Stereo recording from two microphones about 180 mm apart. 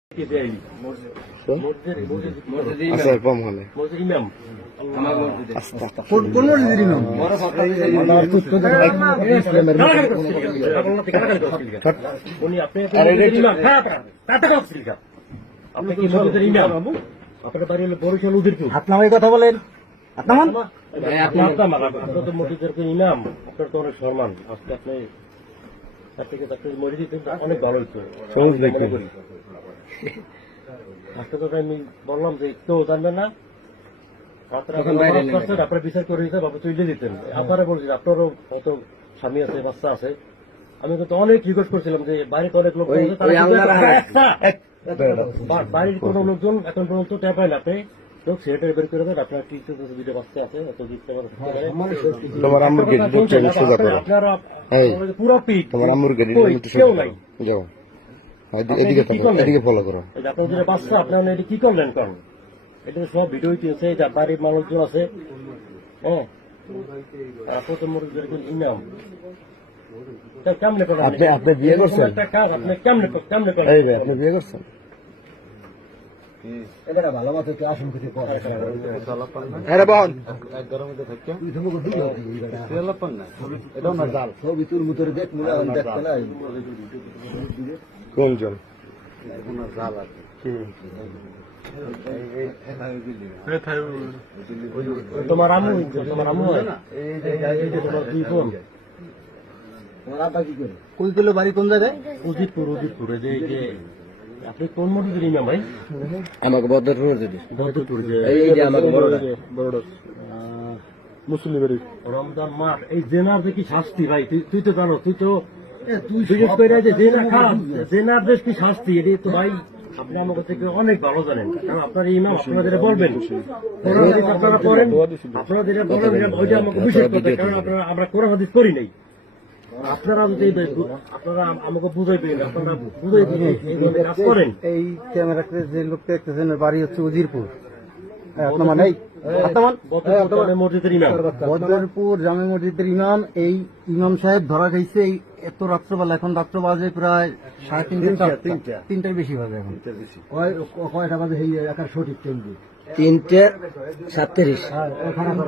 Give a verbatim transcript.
আছে কম হলে ইমাম কোন কোন মসজিদের ইমাম বড় উনি আপনি ইমাম কাটা কাটছিল আপনি কি মসজিদের ইমাম আপনার বাড়ি হলো বরিশাল উজিরপুর হাত নামাই কথা বলেন হাত নামান আপনার তো মসজিদের ইমাম আপনার তো অনেক সম্মান আজকে আপনি তার থেকে আপনার মসজিদ অনেক ভালো হচ্ছে সহজ দেখতে আজকে তো আমি বললাম যে কেউ জানবেন না আপনার বিচার করে দিতে বাবা তুলে দিতেন আপনারা বলছেন আপনারও কত স্বামী আছে বাচ্চা আছে আমি তো অনেক রিকোয়েস্ট করছিলাম যে বাড়িতে অনেক লোক বাড়ির কোন লোকজন এখন পর্যন্ত ট্যাপ হয় না আপনি লোক সেটাই বের করে দেন আপনার টিচার দুটো বাচ্চা আছে এত আপনারা পুরো পিক কেউ নাই যাও এদিকে ফলো করো আপনাদের বাচ্চা আপনারা এটি কি করলেন কারণ এটা সব ভিডিও আছে বাড়ির মানুষজন আছে হ্যাঁ ইমাম কেমনে করেন আপনি আপনি বিয়ে করছেন একটা কাজ আপনি কেমনে কেমনে করেন এই ভাই আপনি বিয়ে করছেন এটা ভালো মতো কি আসুন কিছু করে আরে বহন এক গরমে তো থাকে তুই তুমি কত দিও তেলা পান না এটা না জাল সব ভিতর ভিতরে দেখ মুলা দেখতে না কোন জল কোন জাল আছে তোমার আমু তোমার আমু এই যে তোমার দুই বোন তোমার আব্বা কি করে কই গেল বাড়ি কোন জায়গায় উজিরপুর উজিরপুর যে যে আপনি কোন মসজিদের ইমাম ভাই আমাকে বদরপুর মসজিদ বদরপুর এই যে আমাকে বড়টা বড়টা মুসলিম বাড়ি রমজান মাস এই জেনার যে কি শাস্তি ভাই তুই তুই তো জানো তুই তো তুই সুযোগ করে যে জেনা খারাপ জেনার দেশ কি শাস্তি এটি তো ভাই আপনি আমার থেকে অনেক ভালো জানেন কারণ আপনার ইমাম আপনাদের বলবেন আপনারা করেন আপনাদের বলেন ওইটা আমাকে বিশ্বাস করতে কারণ আপনারা আমরা কোরআন হাদিস করি নাই আপনারা যদি আপনারা আমাকে বুঝাইবেন আপনারা বুঝাইবেন কাজ করেন এই ক্যামেরাতে যে লোকটা দেখতেছেন বাড়ি হচ্ছে উজিরপুর বদরপুর জামে মসজিদের ইমাম এই ইমাম সাহেব ধরা খাইছে এই এত রাত্রবেলা এখন রাত্র বাজে প্রায় সাড়ে তিনটা তিনটার বেশি বাজে এখন কয়টা বাজে এই এলাকার সঠিক তিনটে সাতত্রিশ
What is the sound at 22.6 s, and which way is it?
A man's voice, 90° left.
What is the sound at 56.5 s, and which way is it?
Speech, 60° left (ahead or behind).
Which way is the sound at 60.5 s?
90° left.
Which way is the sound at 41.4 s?
90° left.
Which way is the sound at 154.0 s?
60° left (ahead or behind).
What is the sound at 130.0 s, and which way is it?
A man's voice, 90° left.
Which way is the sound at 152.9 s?
70° left (ahead or behind).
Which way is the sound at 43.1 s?
90° left.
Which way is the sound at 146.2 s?
35° right (ahead or behind).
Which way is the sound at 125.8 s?
75° left (ahead or behind).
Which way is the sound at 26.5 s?
90° left.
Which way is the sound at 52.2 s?
45° left (ahead or behind).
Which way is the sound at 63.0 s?
90° left.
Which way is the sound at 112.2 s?
90° left.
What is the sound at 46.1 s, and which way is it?
Speech, 90° left.